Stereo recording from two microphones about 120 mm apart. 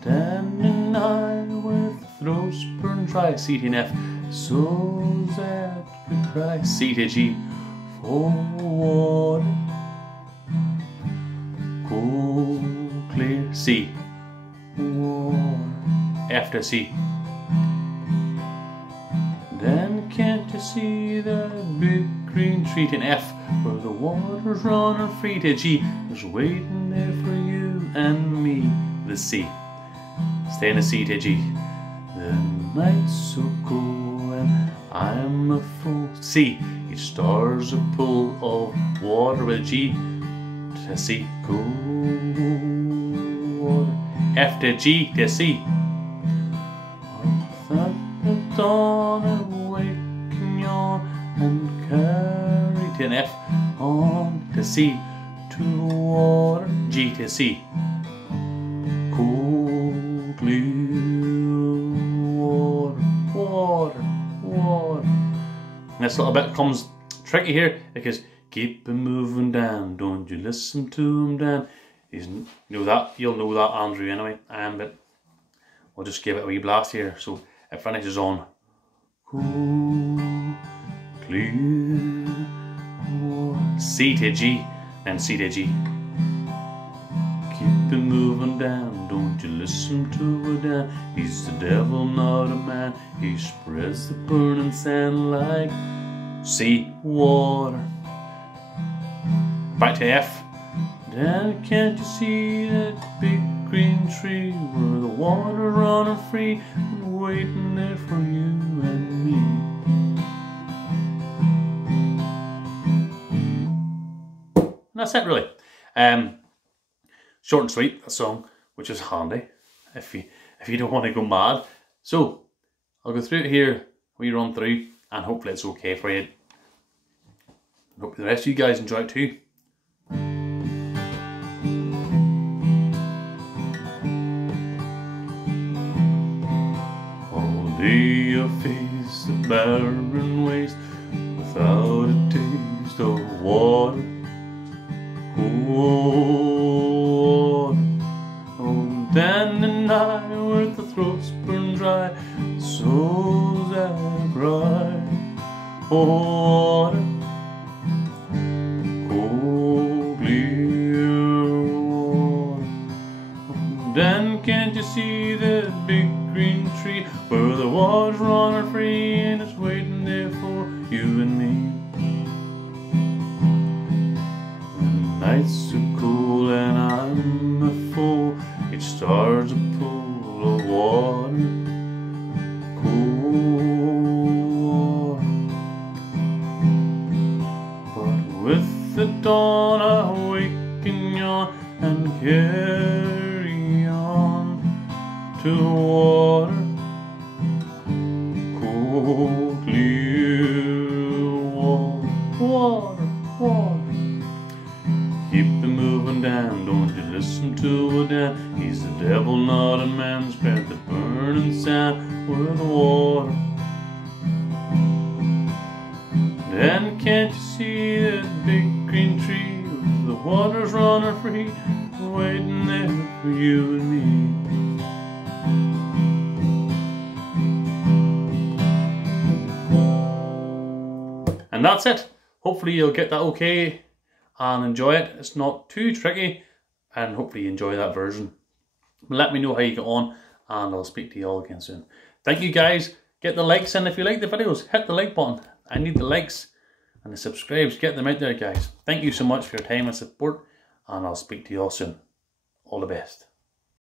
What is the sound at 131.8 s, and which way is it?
Music, 25° right (ahead or behind).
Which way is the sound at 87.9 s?
Centre (ahead or behind).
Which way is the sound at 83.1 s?
30° right (ahead or behind).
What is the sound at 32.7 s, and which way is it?
Speech, centre (ahead or behind).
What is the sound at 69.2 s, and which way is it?
Speech, centre (ahead or behind).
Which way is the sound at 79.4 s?
25° right (ahead or behind).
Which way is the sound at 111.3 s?
30° right (ahead or behind).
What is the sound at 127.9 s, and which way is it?
Speech, centre (ahead or behind).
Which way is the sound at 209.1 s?
Centre (ahead or behind).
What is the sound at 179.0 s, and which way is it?
Music, centre (ahead or behind).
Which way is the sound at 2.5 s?
Centre (ahead or behind).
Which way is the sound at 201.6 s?
20° right (ahead or behind).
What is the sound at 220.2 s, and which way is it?
Speech, 5° right (ahead or behind).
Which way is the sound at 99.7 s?
Centre (ahead or behind).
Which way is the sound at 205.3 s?
Centre (ahead or behind).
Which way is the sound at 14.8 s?
25° right (ahead or behind).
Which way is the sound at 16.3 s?
Centre (ahead or behind).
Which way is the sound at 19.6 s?
Centre (ahead or behind).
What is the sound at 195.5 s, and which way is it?
Music, centre (ahead or behind).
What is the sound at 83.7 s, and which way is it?
Speech, centre (ahead or behind).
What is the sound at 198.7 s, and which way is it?
Music, centre (ahead or behind).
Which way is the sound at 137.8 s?
Centre (ahead or behind).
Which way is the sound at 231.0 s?
Centre (ahead or behind).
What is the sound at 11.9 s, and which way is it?
Music, 5° right (ahead or behind).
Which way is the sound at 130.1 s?
25° right (ahead or behind).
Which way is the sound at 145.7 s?
Centre (ahead or behind).